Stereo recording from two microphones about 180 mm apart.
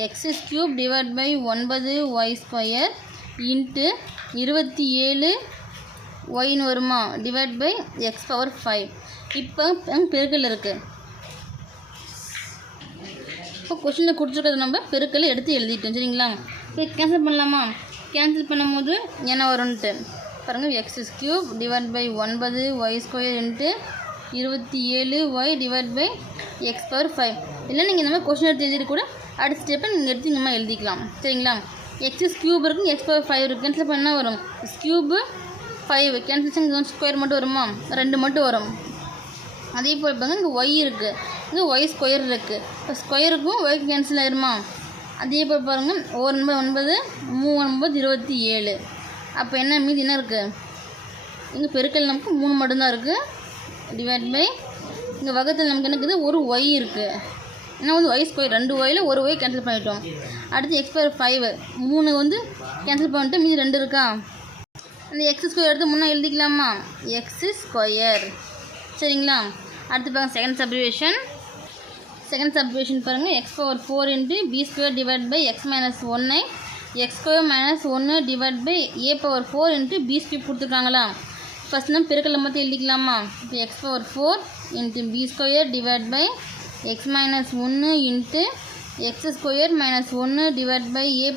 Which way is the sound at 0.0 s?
25° right (ahead or behind).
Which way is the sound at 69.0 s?
25° right (ahead or behind).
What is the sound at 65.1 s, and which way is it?
A woman's voice, 20° right (ahead or behind).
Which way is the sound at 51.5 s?
20° right (ahead or behind).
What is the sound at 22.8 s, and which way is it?
A woman's voice, 20° right (ahead or behind).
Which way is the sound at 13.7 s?
25° right (ahead or behind).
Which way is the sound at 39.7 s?
20° right (ahead or behind).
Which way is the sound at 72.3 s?
20° right (ahead or behind).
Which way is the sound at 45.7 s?
25° right (ahead or behind).